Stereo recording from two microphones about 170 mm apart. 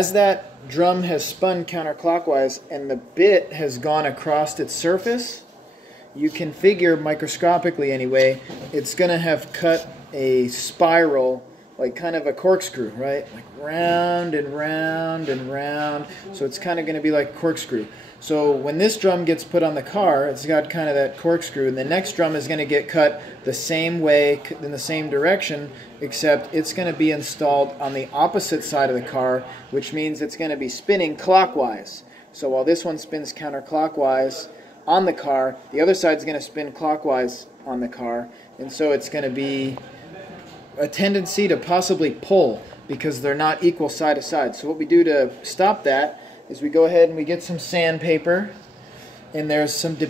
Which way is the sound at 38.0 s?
5° left (ahead or behind).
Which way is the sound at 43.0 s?
20° left (ahead or behind).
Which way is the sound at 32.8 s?
20° left (ahead or behind).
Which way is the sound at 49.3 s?
20° left (ahead or behind).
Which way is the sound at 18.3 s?
20° left (ahead or behind).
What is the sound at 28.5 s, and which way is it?
Speech, 15° left (ahead or behind).